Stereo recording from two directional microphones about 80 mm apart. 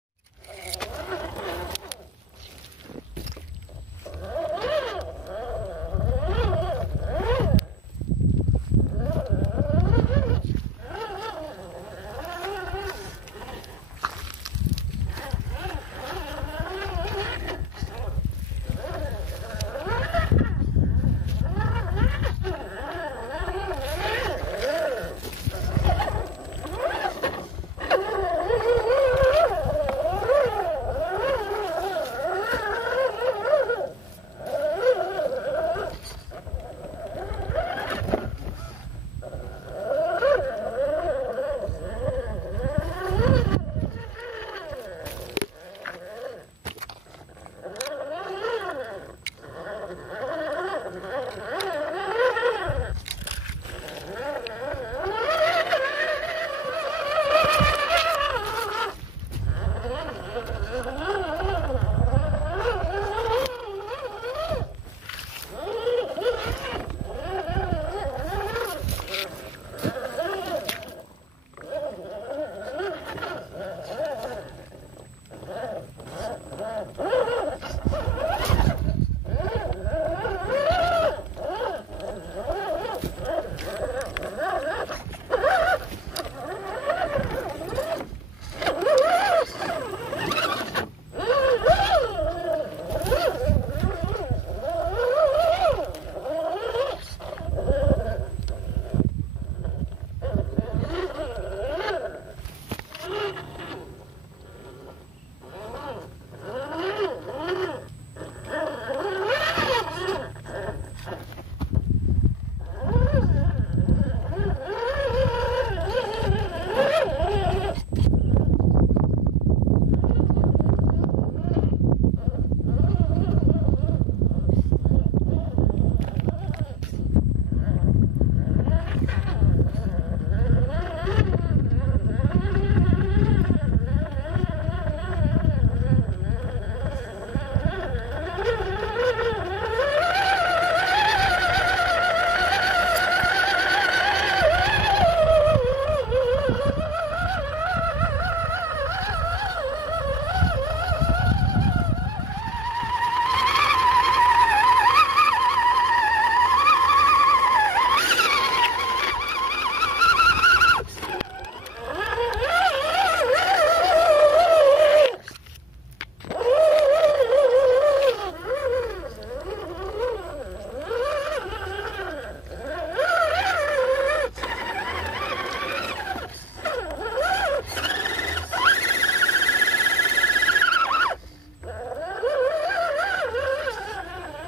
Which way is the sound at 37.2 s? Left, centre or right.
Left.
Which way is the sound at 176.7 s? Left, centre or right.
Left.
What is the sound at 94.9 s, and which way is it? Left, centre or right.
Music, left.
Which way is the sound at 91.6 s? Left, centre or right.
Left.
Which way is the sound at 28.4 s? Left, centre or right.
Centre.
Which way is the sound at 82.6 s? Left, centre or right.
Left.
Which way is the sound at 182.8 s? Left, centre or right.
Centre.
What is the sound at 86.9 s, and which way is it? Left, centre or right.
Horse, centre.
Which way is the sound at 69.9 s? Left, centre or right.
Left.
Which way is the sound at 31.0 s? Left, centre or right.
Left.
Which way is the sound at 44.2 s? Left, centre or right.
Left.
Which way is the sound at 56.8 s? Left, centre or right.
Centre.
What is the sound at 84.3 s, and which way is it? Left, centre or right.
Dog, centre.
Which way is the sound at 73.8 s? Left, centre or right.
Centre.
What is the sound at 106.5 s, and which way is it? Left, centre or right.
Vehicle, centre.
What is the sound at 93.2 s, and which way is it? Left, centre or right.
Vehicle, left.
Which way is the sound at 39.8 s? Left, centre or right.
Left.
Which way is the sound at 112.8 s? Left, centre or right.
Right.